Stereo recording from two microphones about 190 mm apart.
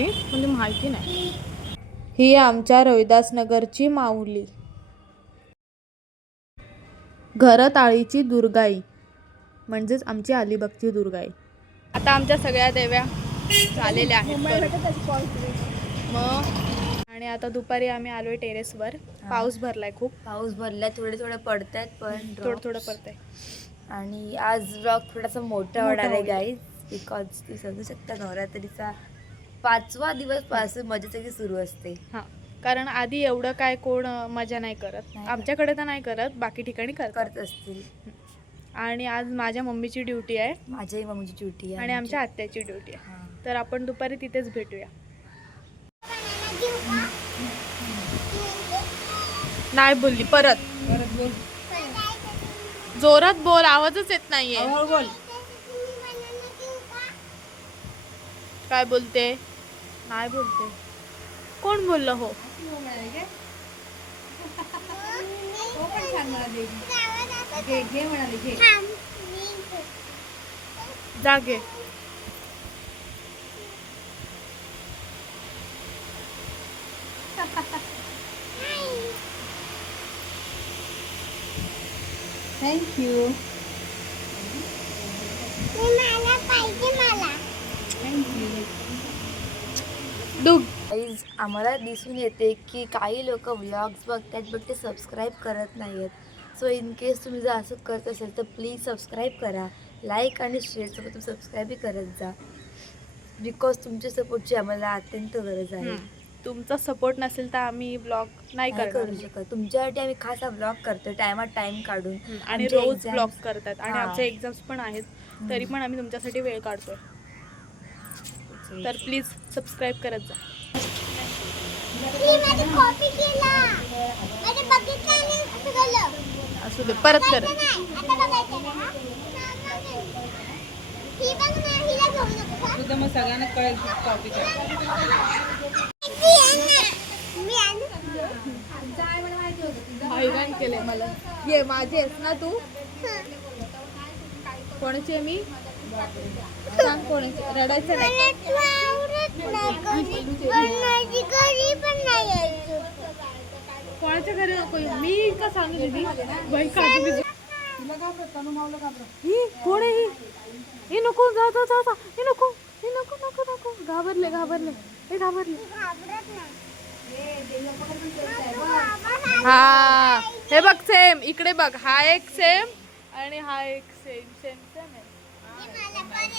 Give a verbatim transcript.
म्हणजे माहिती नाही. ही आमच्या रविदासनगरची माऊली. घरताळीची दुर्गाई म्हणजेच आमची अलिबागची दुर्गाई. आता आमच्या सगळ्या देव्या झालेल्या आहेत मग. आणि आता दुपारी आम्ही आलोय टेरेसवर. पाऊस भरलाय, खूप पाऊस भरलाय. थोडे थोडे पडतायत पण थोडं थोडं पडतंय. आणि आज ब्लॉग थोडासा मोठा होणार आहे गाईज, बिकॉज ती समजू शकता नवरात्रीचा पाचवा दिवस पासून मजा सगळी सुरू असते. हां, कारण आधी एवढं काय कोण मजा नाही करत. आमच्याकडे तर नाही करत, बाकी ठिकाणी करत असतील. आणि आज माझ्या मम्मीची ड्युटी आहे, माझ्याही मम्मीची ड्युटी आहे आणि आमच्या आत्याची ड्युटी आहे. तर आपण दुपारी तिथेच भेटूया. नाही बोलली, परत परत बोल, जोरात बोल, आवाजच येत नाहीये. बोल, काय बोलते? नाही बोलते. कोण बोललं? हो जागे. Thank you. मला पाहिजे, मला थँक्यू. गाईज, आम्हाला दिसून येते की काही लोक व्लॉग्स बघतात बट ते सबस्क्राईब करत नाही आहेत. सो इन केस तुम्ही जर असं करत असेल तर प्लीज सबस्क्राईब करा. लाईक आणि शेअरसोबत तुम्ही सबस्क्राईबही करत जा, बिकॉज तुमच्या सपोर्टची आम्हाला अत्यंत गरज आहे. तुमचा सपोर्ट नसेल तर आम्ही ब्लॉग नाही करू शकत. तुमच्यासाठी आम्ही खास हा ब्लॉग करतो टायमात टाइम काढून, आणि रोज ब्लॉग करतात. आणि आमचे एक्झाम्स पण आहेत, तरी पण आम्ही तुमच्यासाठी वेळ काढतोय. तर प्लीज सबस्क्राईब करत जा. असू दे, परत कर. मग सगळ्यांना कळेल कॉपी कर. हैराण केले मला. ये माझे आहेस ना तू? कोणाची आहे मी? सांग कोणाची. रडायचं नाही. कोणाच्या घरी नको मी का सांगू दीदी? बाई काढली. कोण आहे ही? नको, जा जा जा जा. हे नको, हे नको नको नको. घाबरले घाबरले हे घाबरले. हा, हे बघ सेम. इकडे बघ, हा एक सेम आणि हा एक सेम सेम सेम आहे.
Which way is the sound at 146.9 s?
25° left (ahead or behind).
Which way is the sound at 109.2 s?
25° left (ahead or behind).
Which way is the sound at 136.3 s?
50° right (ahead or behind).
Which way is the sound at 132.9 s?
65° left (ahead or behind).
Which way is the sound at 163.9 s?
20° left (ahead or behind).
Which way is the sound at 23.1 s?
5° left (ahead or behind).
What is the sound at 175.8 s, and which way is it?
Children playing, 55° left (ahead or behind).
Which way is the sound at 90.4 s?
50° left (ahead or behind).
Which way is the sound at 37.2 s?
15° left (ahead or behind).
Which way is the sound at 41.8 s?
5° left (ahead or behind).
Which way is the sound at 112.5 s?
5° left (ahead or behind).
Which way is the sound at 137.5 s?
5° left (ahead or behind).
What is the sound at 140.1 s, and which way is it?
A woman's voice, 25° left (ahead or behind).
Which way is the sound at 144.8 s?
20° left (ahead or behind).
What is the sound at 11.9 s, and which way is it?
Speech, 10° left (ahead or behind).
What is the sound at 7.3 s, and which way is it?
A woman's voice, 20° right (ahead or behind).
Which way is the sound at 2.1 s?
30° right (ahead or behind).